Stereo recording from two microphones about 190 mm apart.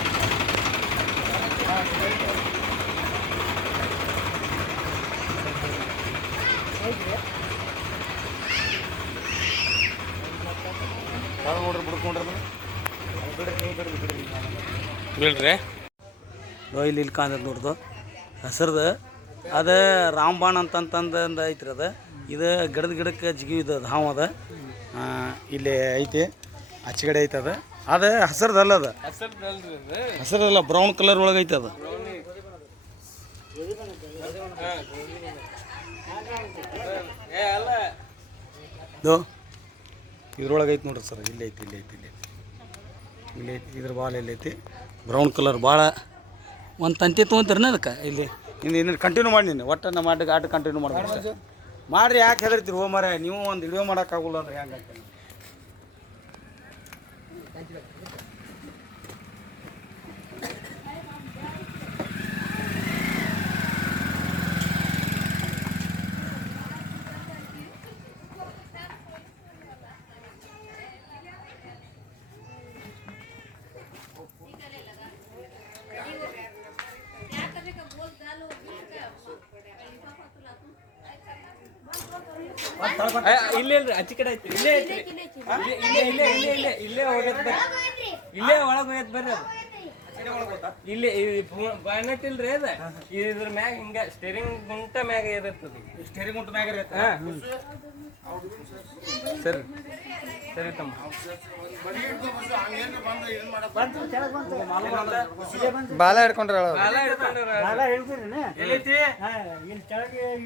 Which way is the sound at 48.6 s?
5° left (ahead or behind).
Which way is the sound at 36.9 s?
20° left (ahead or behind).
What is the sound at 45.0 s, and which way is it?
Speech, 25° right (ahead or behind).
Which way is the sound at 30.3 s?
35° right (ahead or behind).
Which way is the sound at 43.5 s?
Centre (ahead or behind).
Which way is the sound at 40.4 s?
40° right (ahead or behind).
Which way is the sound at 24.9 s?
Centre (ahead or behind).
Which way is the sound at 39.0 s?
15° right (ahead or behind).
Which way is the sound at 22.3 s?
10° left (ahead or behind).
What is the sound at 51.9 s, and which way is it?
Speech, 20° left (ahead or behind).